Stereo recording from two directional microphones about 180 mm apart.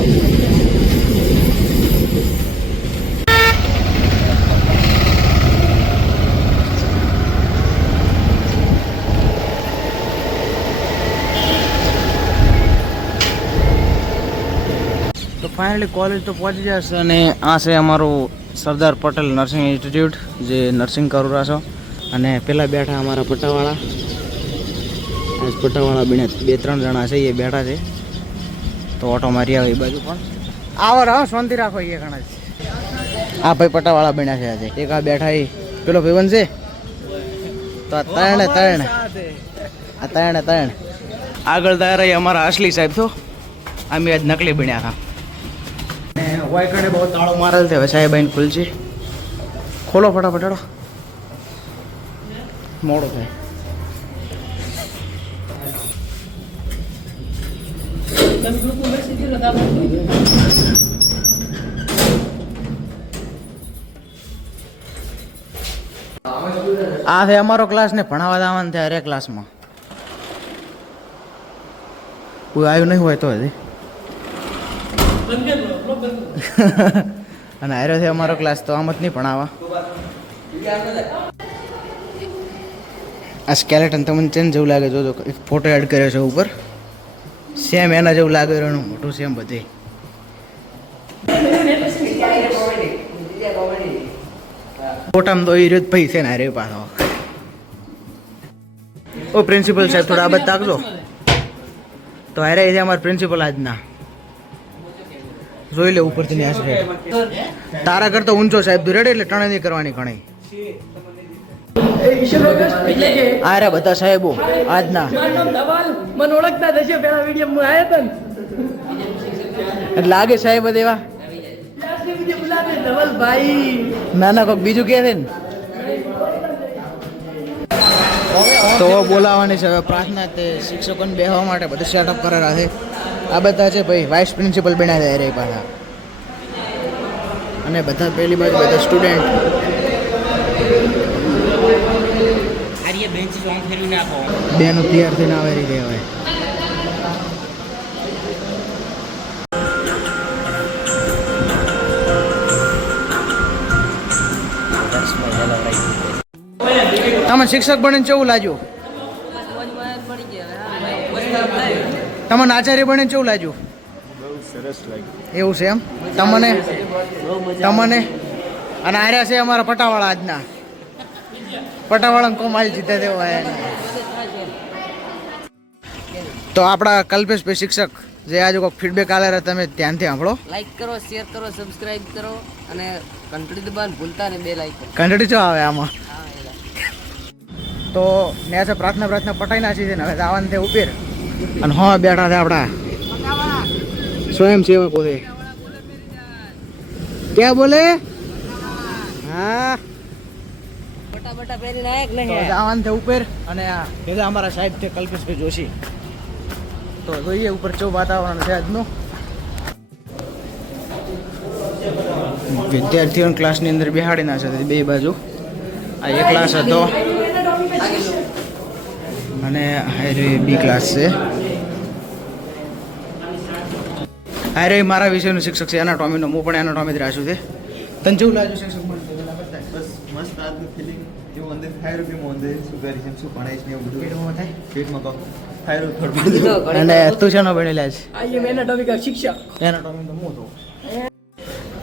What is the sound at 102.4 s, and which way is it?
A man's voice, 10° right (ahead or behind).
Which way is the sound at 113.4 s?
Centre (ahead or behind).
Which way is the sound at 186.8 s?
10° right (ahead or behind).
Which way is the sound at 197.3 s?
5° right (ahead or behind).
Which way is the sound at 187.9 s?
10° right (ahead or behind).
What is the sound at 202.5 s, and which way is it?
Speech, 20° right (ahead or behind).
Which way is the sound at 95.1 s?
5° right (ahead or behind).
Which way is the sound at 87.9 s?
5° right (ahead or behind).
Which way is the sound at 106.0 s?
40° right (ahead or behind).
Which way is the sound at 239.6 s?
30° right (ahead or behind).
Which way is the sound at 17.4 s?
5° left (ahead or behind).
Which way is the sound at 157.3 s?
5° right (ahead or behind).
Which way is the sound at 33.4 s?
5° right (ahead or behind).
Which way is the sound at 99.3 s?
10° right (ahead or behind).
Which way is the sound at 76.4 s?
10° right (ahead or behind).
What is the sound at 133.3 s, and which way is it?
Speech, 30° right (ahead or behind).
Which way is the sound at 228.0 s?
50° right (ahead or behind).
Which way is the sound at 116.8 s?
15° right (ahead or behind).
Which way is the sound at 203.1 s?
30° right (ahead or behind).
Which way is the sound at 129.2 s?
25° left (ahead or behind).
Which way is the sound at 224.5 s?
5° right (ahead or behind).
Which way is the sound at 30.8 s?
5° right (ahead or behind).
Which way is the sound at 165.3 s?
15° right (ahead or behind).